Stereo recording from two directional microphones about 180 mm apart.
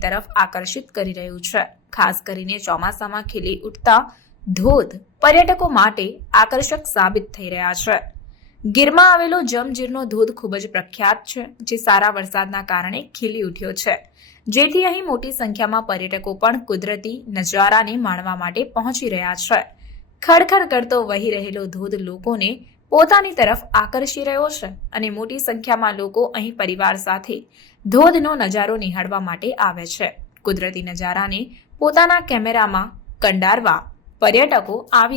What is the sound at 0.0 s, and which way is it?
A woman's voice, 20° left (ahead or behind).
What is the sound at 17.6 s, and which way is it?
A woman's voice, 20° left (ahead or behind).